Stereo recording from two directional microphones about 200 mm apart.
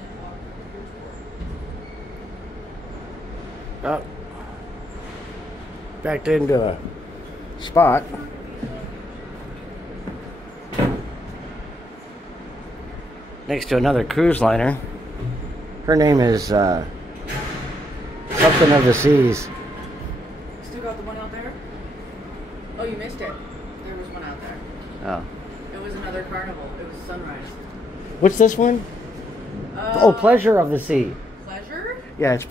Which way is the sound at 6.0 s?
5° right (ahead or behind).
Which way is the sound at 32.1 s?
15° left (ahead or behind).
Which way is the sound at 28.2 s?
40° left (ahead or behind).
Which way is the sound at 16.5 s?
20° right (ahead or behind).